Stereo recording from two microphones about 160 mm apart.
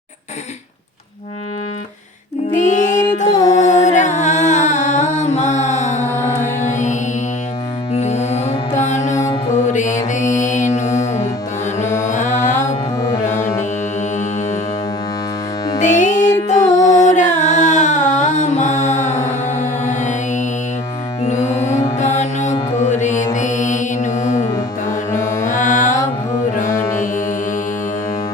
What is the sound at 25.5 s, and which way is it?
Music, 55° left (ahead or behind).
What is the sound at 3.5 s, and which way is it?
A capella, 45° left (ahead or behind).